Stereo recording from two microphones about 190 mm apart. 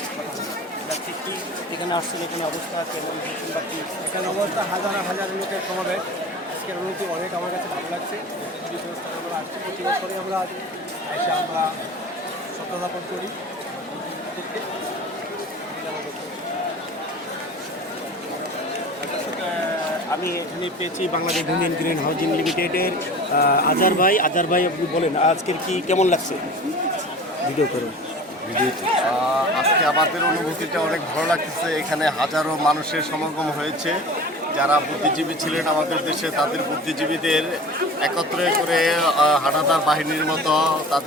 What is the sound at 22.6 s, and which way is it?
Speech, 50° left (ahead or behind).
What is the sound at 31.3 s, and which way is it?
Speech, 5° left (ahead or behind).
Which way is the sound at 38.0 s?
Centre (ahead or behind).